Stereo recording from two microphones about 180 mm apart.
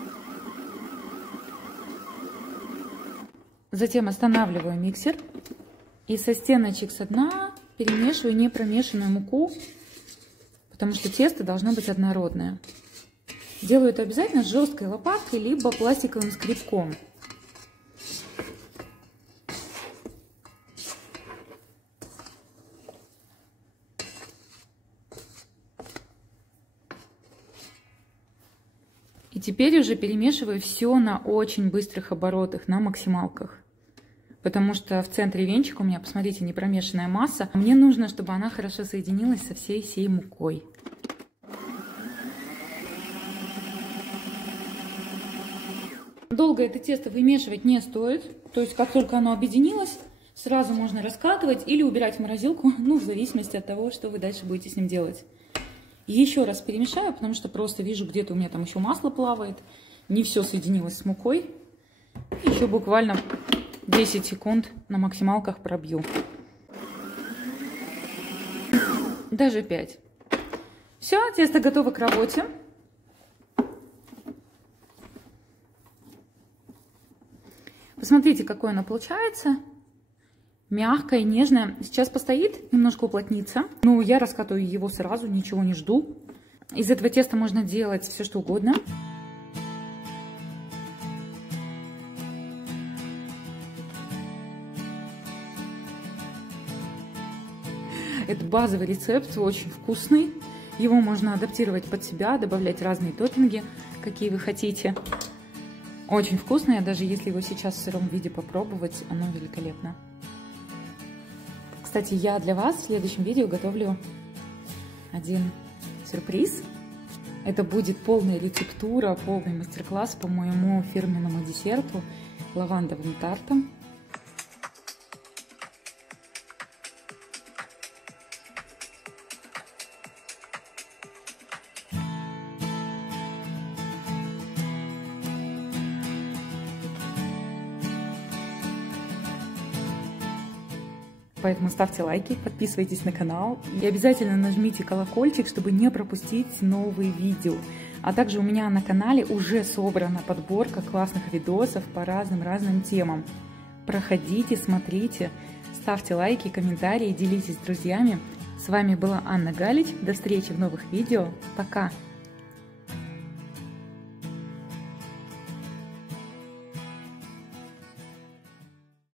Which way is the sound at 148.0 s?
5° right (ahead or behind).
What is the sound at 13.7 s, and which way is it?
A woman's voice, 20° right (ahead or behind).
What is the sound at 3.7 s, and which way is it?
A woman's voice, 5° right (ahead or behind).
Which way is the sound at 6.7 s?
25° right (ahead or behind).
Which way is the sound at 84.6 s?
15° right (ahead or behind).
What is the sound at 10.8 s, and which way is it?
A woman's voice, 20° right (ahead or behind).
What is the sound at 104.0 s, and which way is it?
Speech, 5° left (ahead or behind).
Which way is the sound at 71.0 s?
10° right (ahead or behind).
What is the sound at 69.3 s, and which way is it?
Speech, centre (ahead or behind).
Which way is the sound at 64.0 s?
5° right (ahead or behind).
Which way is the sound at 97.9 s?
20° right (ahead or behind).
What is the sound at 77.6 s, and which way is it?
A woman's voice, 15° right (ahead or behind).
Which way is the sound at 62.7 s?
5° right (ahead or behind).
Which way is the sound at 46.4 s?
25° right (ahead or behind).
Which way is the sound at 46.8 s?
50° right (ahead or behind).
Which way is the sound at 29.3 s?
Centre (ahead or behind).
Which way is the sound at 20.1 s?
15° right (ahead or behind).